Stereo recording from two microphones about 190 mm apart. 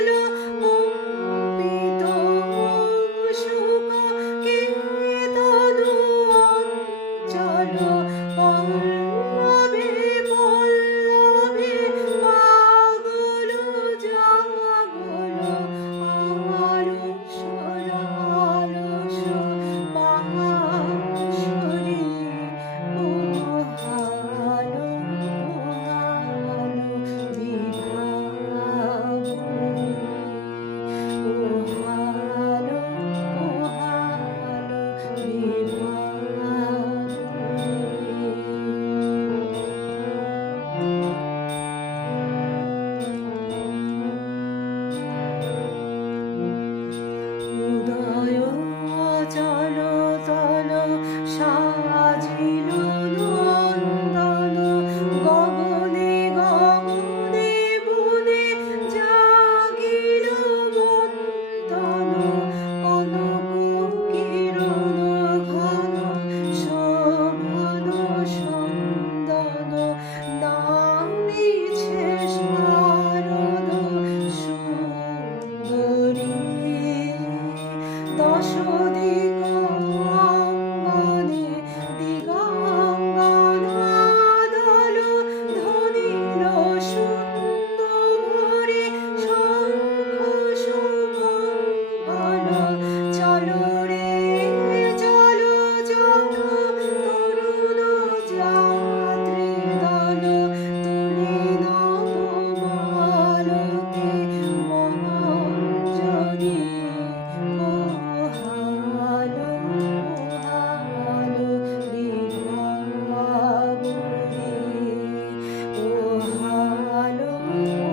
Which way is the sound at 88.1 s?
60° left (ahead or behind).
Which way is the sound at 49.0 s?
60° left (ahead or behind).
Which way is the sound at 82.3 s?
60° left (ahead or behind).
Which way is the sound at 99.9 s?
60° left (ahead or behind).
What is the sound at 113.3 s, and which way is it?
Music, 60° left (ahead or behind).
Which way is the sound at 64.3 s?
60° left (ahead or behind).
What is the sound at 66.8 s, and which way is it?
Music, 60° left (ahead or behind).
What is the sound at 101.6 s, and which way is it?
Music, 60° left (ahead or behind).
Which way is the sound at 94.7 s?
60° left (ahead or behind).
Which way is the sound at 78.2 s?
60° left (ahead or behind).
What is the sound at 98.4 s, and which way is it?
Music, 35° left (ahead or behind).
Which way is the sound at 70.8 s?
60° left (ahead or behind).